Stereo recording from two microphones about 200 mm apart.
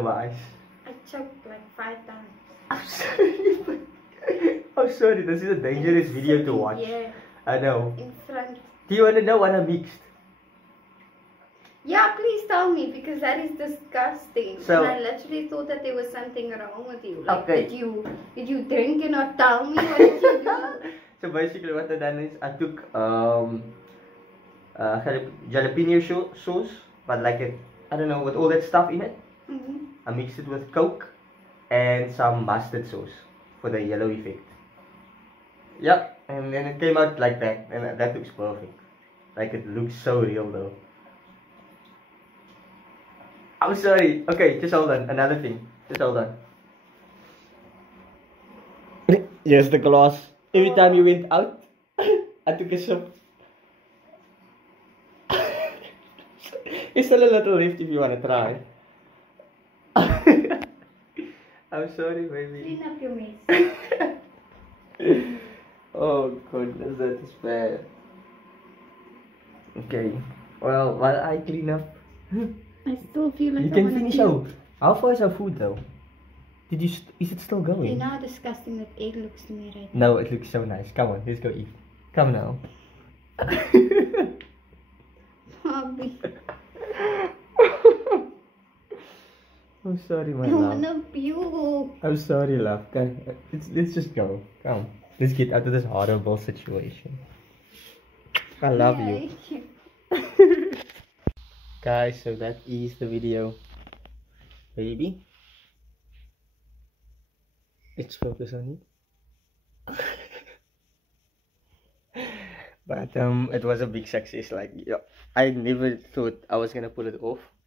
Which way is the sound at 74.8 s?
25° left (ahead or behind).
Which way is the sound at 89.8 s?
15° left (ahead or behind).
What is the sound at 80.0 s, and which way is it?
Speech, 30° left (ahead or behind).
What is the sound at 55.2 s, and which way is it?
Cough, 35° right (ahead or behind).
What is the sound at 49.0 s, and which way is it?
Speech, 40° right (ahead or behind).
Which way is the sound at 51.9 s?
35° right (ahead or behind).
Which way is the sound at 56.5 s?
30° right (ahead or behind).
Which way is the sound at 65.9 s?
10° left (ahead or behind).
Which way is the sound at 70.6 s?
10° left (ahead or behind).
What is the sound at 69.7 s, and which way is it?
Speech, 10° left (ahead or behind).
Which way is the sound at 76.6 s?
35° left (ahead or behind).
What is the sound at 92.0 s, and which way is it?
Speech, 15° left (ahead or behind).